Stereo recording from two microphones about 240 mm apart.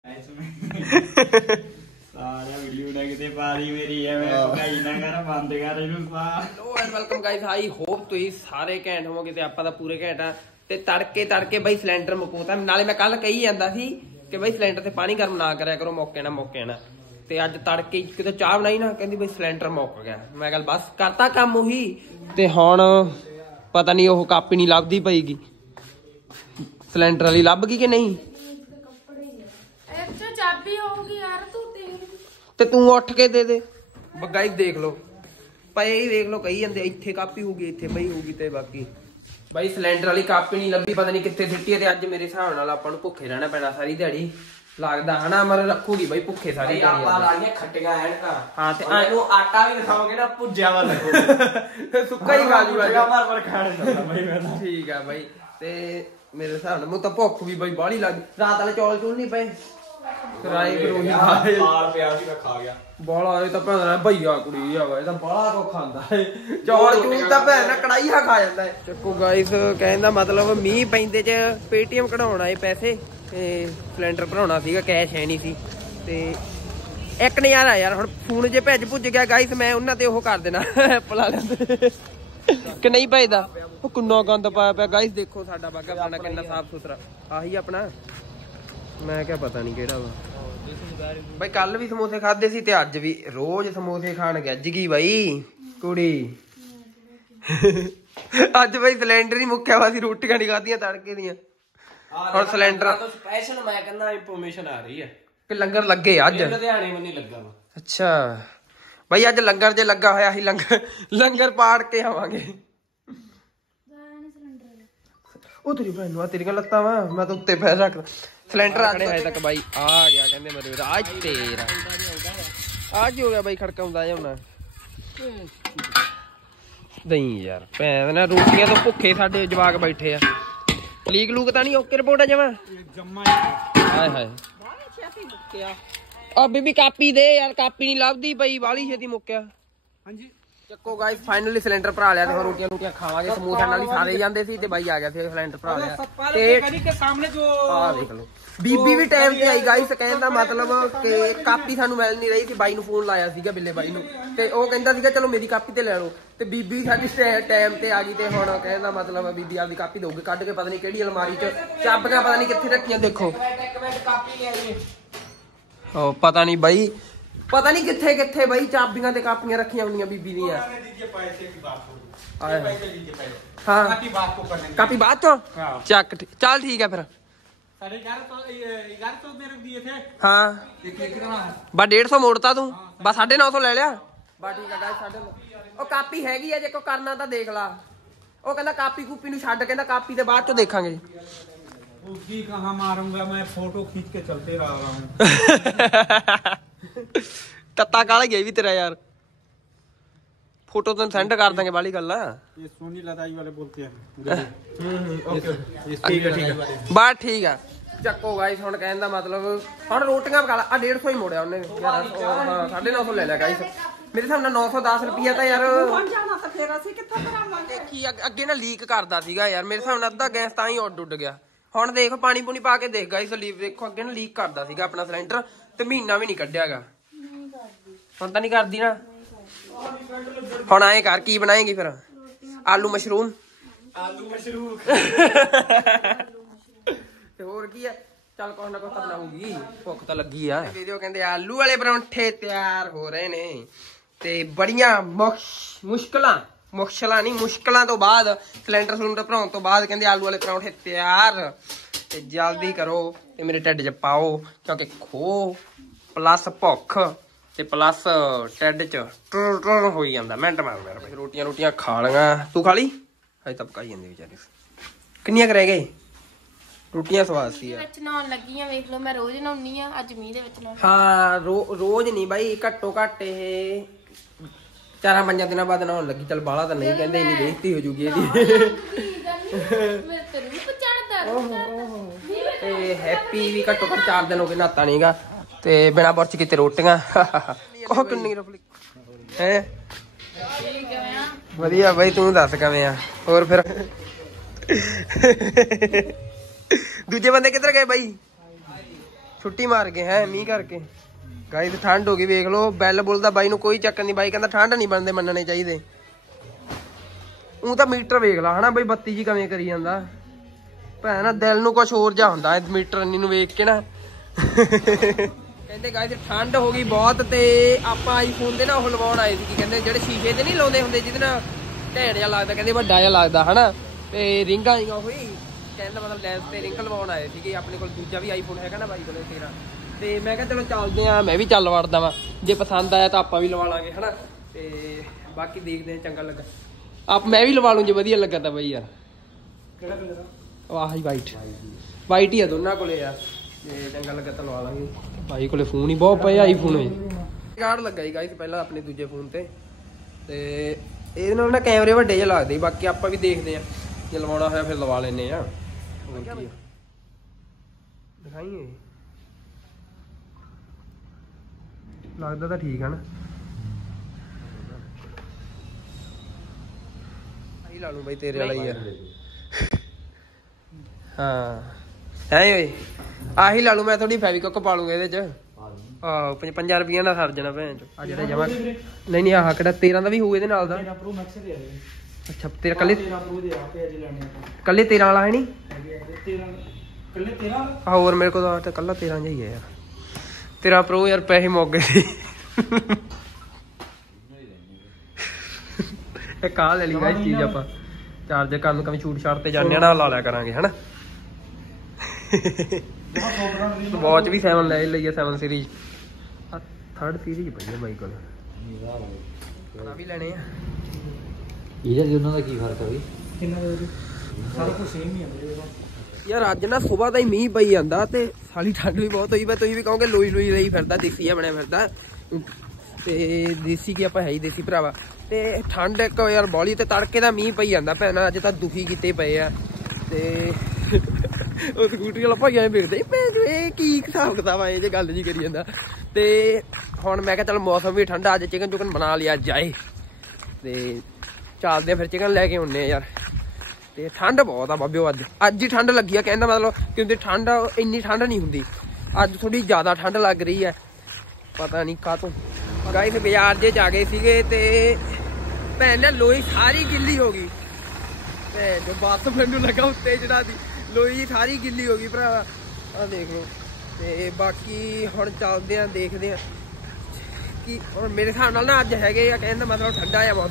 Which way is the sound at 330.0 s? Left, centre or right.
Centre.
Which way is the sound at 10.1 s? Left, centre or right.
Centre.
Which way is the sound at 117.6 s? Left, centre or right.
Centre.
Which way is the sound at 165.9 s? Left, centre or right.
Centre.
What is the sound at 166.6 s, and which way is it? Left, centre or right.
Speech, centre.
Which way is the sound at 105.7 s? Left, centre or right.
Centre.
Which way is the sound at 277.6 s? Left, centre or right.
Centre.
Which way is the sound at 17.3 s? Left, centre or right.
Centre.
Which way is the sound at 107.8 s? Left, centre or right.
Centre.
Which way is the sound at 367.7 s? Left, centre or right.
Centre.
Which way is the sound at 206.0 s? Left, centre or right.
Centre.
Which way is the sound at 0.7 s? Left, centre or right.
Centre.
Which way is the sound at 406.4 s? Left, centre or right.
Centre.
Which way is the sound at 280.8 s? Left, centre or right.
Centre.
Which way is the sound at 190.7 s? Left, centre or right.
Centre.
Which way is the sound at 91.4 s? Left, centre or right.
Centre.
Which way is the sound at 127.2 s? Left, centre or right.
Centre.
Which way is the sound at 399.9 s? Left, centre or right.
Centre.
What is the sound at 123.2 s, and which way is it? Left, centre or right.
Speech, right.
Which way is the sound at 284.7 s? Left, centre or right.
Right.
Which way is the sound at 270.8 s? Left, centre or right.
Left.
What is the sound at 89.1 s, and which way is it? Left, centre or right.
Speech, left.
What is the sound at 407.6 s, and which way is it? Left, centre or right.
Speech, centre.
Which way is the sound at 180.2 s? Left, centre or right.
Centre.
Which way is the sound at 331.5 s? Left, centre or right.
Centre.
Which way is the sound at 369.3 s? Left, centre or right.
Centre.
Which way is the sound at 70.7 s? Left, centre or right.
Centre.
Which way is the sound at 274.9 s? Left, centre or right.
Centre.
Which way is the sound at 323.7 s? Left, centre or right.
Centre.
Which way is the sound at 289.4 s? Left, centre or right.
Centre.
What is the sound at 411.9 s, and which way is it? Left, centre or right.
Speech, right.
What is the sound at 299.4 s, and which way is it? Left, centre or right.
A man's voice, centre.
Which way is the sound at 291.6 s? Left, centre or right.
Centre.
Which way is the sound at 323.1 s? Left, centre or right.
Right.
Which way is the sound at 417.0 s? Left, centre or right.
Centre.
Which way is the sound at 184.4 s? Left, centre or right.
Centre.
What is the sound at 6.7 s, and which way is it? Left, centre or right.
Speech, centre.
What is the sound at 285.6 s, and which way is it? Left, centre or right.
A man's voice, centre.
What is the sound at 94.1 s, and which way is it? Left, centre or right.
A man's voice, centre.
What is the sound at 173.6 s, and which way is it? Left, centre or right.
A man's voice, centre.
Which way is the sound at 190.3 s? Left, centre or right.
Right.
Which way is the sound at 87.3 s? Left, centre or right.
Left.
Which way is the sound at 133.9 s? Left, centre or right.
Centre.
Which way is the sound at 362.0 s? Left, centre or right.
Centre.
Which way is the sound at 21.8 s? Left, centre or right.
Centre.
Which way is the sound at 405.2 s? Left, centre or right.
Centre.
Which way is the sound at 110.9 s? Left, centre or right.
Right.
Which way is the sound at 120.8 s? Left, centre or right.
Centre.